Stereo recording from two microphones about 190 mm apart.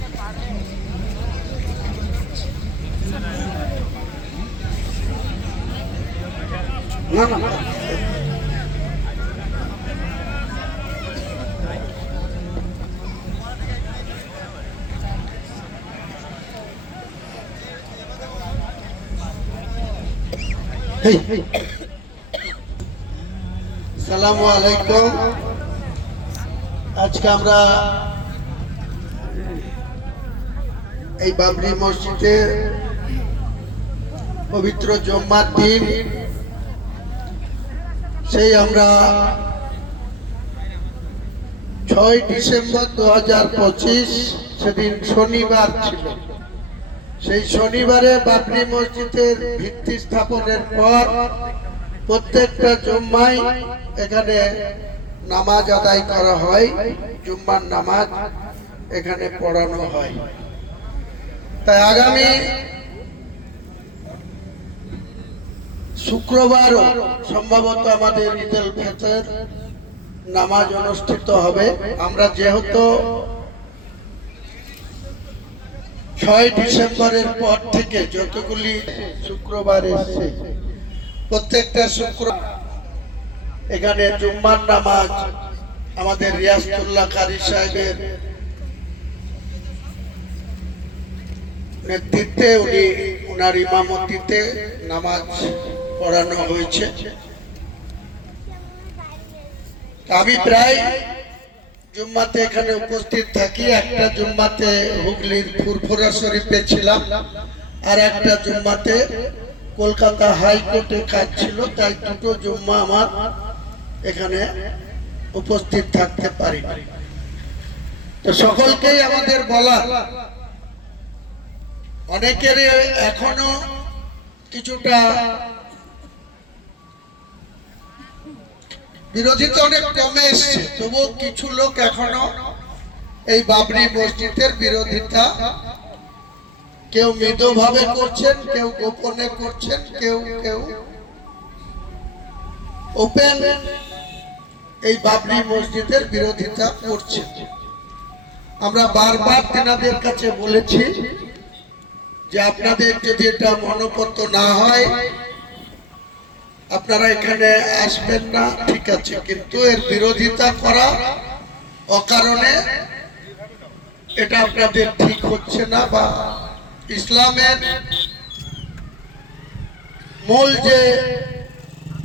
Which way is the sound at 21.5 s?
40° left (ahead or behind).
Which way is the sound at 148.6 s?
65° right (ahead or behind).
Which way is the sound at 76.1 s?
60° right (ahead or behind).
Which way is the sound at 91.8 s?
65° right (ahead or behind).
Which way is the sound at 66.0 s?
55° right (ahead or behind).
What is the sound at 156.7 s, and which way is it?
A man's voice, 65° right (ahead or behind).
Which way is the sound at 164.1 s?
65° right (ahead or behind).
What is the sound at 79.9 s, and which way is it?
A man's voice, 45° right (ahead or behind).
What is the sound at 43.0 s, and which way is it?
A man's voice, 50° right (ahead or behind).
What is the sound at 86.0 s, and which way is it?
Music, 65° right (ahead or behind).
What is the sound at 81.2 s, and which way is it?
A man's voice, 60° right (ahead or behind).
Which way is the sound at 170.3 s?
65° right (ahead or behind).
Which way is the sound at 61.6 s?
55° right (ahead or behind).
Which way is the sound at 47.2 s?
50° right (ahead or behind).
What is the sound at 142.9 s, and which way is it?
A man's voice, 65° right (ahead or behind).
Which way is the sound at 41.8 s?
50° right (ahead or behind).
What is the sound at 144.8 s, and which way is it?
A man's voice, 65° right (ahead or behind).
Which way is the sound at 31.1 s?
55° right (ahead or behind).